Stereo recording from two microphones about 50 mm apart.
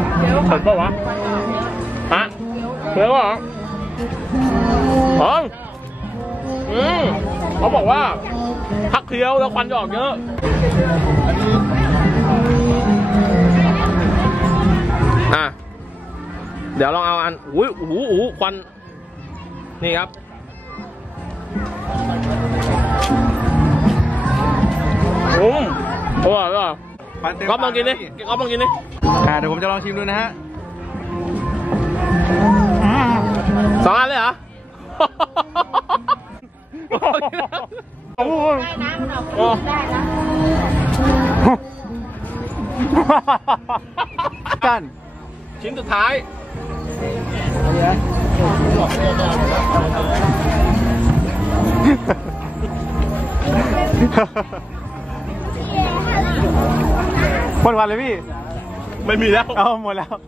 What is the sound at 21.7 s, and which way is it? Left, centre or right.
Music, right.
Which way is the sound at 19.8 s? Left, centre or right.
Left.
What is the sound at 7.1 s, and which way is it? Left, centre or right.
Speech, left.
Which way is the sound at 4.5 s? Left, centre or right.
Right.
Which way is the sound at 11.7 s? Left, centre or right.
Right.